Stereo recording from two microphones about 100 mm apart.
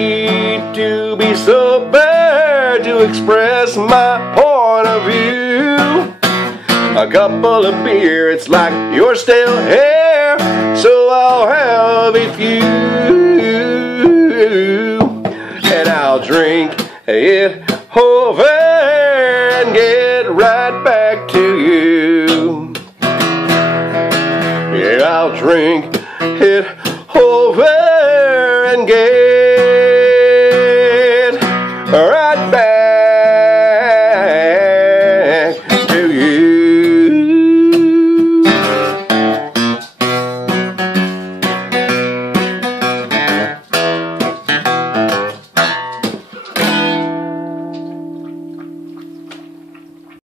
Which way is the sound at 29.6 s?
10° right (ahead or behind).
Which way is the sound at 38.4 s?
40° right (ahead or behind).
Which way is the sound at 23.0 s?
35° right (ahead or behind).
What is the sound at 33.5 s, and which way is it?
Music, 5° right (ahead or behind).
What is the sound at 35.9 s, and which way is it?
Humming, 5° right (ahead or behind).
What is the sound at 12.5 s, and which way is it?
Music, 30° right (ahead or behind).